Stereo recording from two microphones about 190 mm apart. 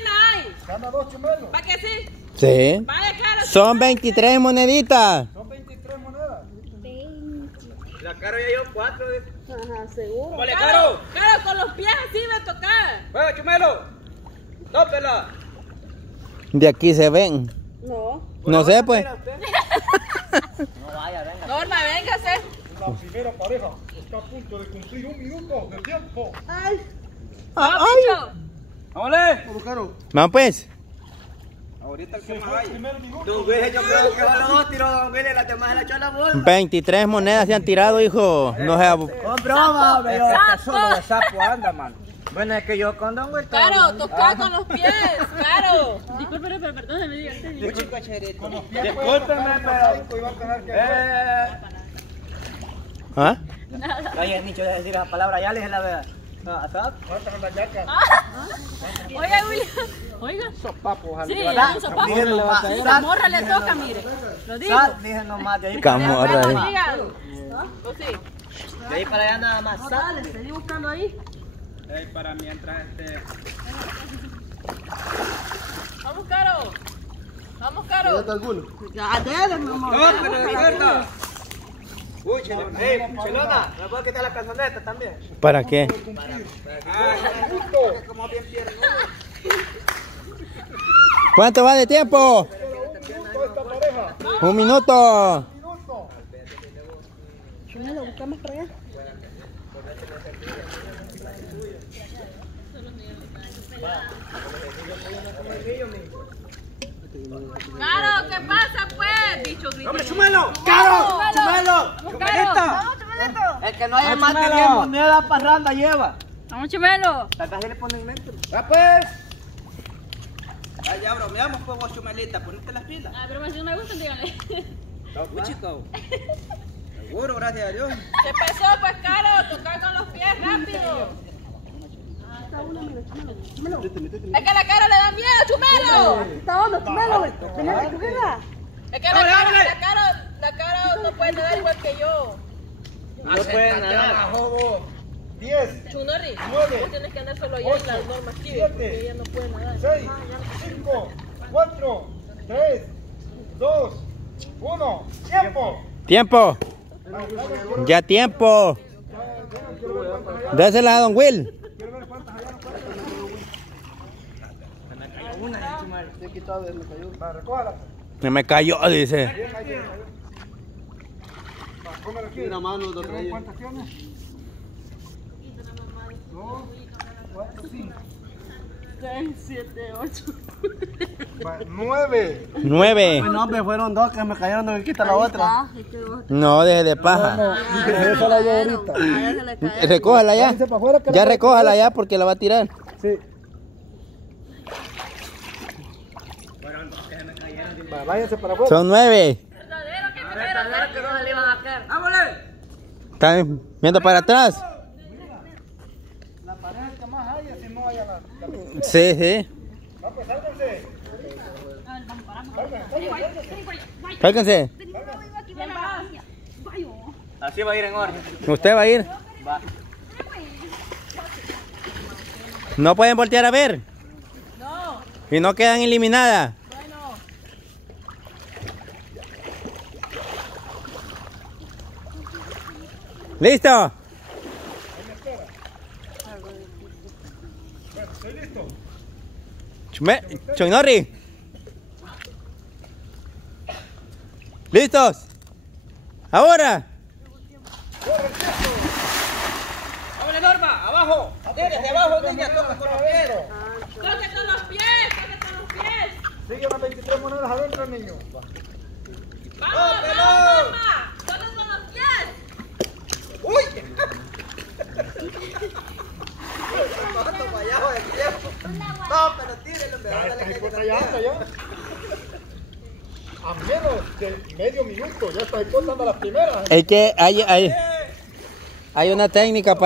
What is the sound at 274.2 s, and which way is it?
Speech, 40° right (ahead or behind).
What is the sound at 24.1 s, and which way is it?
A child's voice, 50° right (ahead or behind).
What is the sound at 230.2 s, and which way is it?
Boat, 35° right (ahead or behind).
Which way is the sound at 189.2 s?
30° left (ahead or behind).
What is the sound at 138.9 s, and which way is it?
A man's voice, 55° left (ahead or behind).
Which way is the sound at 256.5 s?
35° right (ahead or behind).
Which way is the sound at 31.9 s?
50° left (ahead or behind).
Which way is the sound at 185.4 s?
25° left (ahead or behind).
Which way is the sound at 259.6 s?
60° left (ahead or behind).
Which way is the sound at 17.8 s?
40° right (ahead or behind).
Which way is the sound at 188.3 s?
25° left (ahead or behind).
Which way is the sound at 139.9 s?
55° left (ahead or behind).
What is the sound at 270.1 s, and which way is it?
Speech, 50° left (ahead or behind).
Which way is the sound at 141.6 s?
60° left (ahead or behind).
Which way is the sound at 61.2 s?
35° left (ahead or behind).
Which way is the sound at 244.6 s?
Centre (ahead or behind).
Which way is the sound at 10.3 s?
60° left (ahead or behind).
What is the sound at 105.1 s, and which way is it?
Speech, 55° left (ahead or behind).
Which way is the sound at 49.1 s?
35° left (ahead or behind).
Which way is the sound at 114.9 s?
25° right (ahead or behind).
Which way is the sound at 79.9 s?
60° left (ahead or behind).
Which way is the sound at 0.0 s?
55° left (ahead or behind).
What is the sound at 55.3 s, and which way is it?
Speech, 20° right (ahead or behind).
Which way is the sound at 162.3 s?
55° right (ahead or behind).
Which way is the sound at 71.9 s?
45° left (ahead or behind).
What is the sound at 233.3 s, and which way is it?
Speech, 15° right (ahead or behind).